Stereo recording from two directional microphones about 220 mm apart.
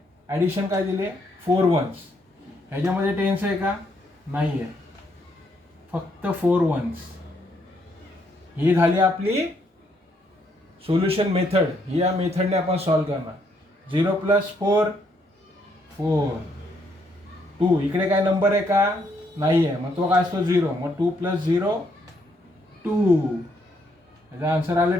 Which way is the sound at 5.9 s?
5° right (ahead or behind).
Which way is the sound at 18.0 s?
10° right (ahead or behind).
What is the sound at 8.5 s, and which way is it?
Speech, 10° right (ahead or behind).